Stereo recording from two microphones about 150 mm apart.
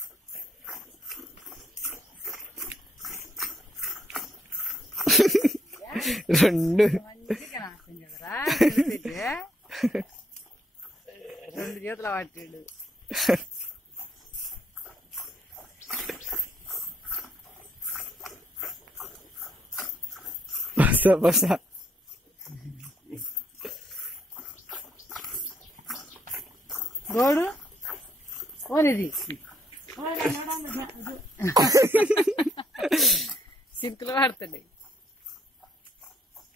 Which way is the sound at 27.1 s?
20° left (ahead or behind).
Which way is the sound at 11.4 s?
Centre (ahead or behind).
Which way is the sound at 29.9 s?
Centre (ahead or behind).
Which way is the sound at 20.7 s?
10° right (ahead or behind).